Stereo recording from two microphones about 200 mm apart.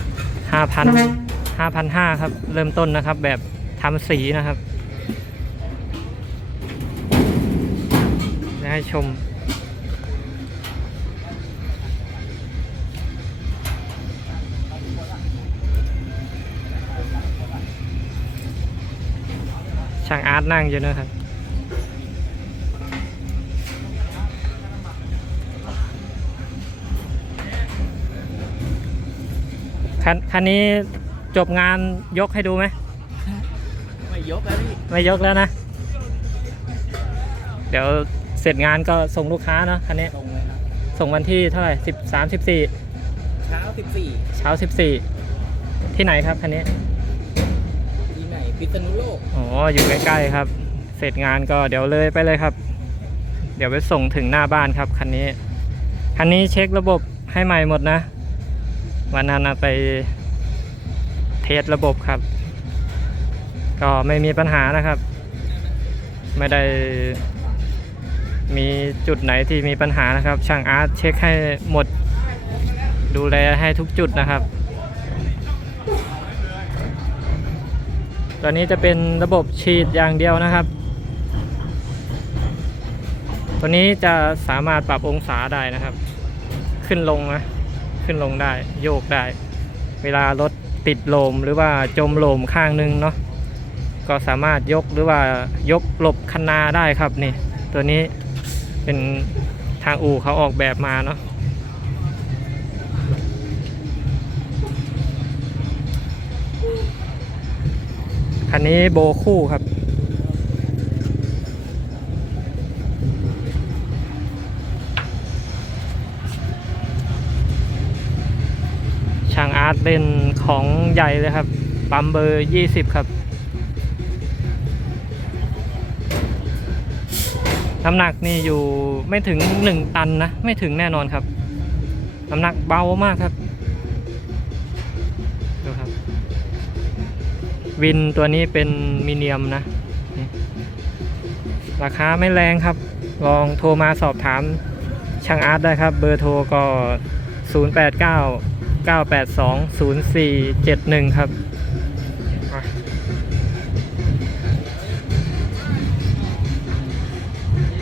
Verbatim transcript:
ห้าพันห้าพันห้าครับเริ่มต้นนะครับแบบทำสีนะครับจะให้ชมช่างอาร์ตนั่งอยู่นะครับคันคันนี้จบงานยกให้ดูไหมไม่ยกแล้วพี่ไม่ยกแล้วนะเดี๋ยวเสร็จงานก็ส่งลูกค้าเนาะคันนี้ส่งเลยครับส่งวันที่เท่าไหร่สิบสามสิบสี่เช้าสิบสี่เช้าสิบสี่ที่ไหนครับคันนี้ที่ไหนพิษณุโลกอ๋ออยู่ใกล้ๆครับเสร็จงานก็เดี๋ยวเลยไปเลยครับเดี๋ยวไปส่งถึงหน้าบ้านครับคันนี้คันนี้เช็คระบบให้ใหม่หมดนะวันนั้นไปเทสระบบครับก็ไม่มีปัญหานะครับไม่ได้มีจุดไหนที่มีปัญหานะครับช่างอาร์ตเช็คให้หมดดูแลให้ทุกจุดนะครับตัวนี้จะเป็นระบบฉีดอย่างเดียวนะครับตัวนี้จะสามารถปรับองศาได้นะครับขึ้นลงนะขึ้นลงได้โยกได้เวลารถติดลมหรือว่าจมลมข้างนึงเนาะก็สามารถยกหรือว่ายกหลบคันนาได้ครับนี่ตัวนี้เป็นทางอู่เขาออกแบบมาเนาะคันนี้โบคู่ครับช่างอาร์ตเป็นของใหญ่เลยครับปั๊มเบอร์ยี่สิบครับน้ำหนักนี่อยู่ไม่ถึงหนึ่งตันนะไม่ถึงแน่นอนครับน้ำหนักเบามากครับดูครับวินตัวนี้เป็นมีเนียมนะราคาไม่แรงครับลองโทรมาสอบถามช่างอาร์ตได้ครับเบอร์โทรก็ศูนย์ แปด เก้า เก้า แปด สอง ศูนย์ สี่ เจ็ด หนึ่งครับ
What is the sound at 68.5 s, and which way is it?
Speech, 10° left (ahead or behind).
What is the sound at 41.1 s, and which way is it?
Speech, 20° right (ahead or behind).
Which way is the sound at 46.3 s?
25° right (ahead or behind).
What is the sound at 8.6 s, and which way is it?
Music, 5° left (ahead or behind).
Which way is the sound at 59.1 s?
Centre (ahead or behind).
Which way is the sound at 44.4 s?
20° right (ahead or behind).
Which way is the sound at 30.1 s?
Centre (ahead or behind).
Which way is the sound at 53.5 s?
10° left (ahead or behind).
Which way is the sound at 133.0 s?
10° right (ahead or behind).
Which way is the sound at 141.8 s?
Centre (ahead or behind).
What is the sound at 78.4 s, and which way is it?
Speech, 20° left (ahead or behind).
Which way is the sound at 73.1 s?
5° left (ahead or behind).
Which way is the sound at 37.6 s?
5° left (ahead or behind).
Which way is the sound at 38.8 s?
15° right (ahead or behind).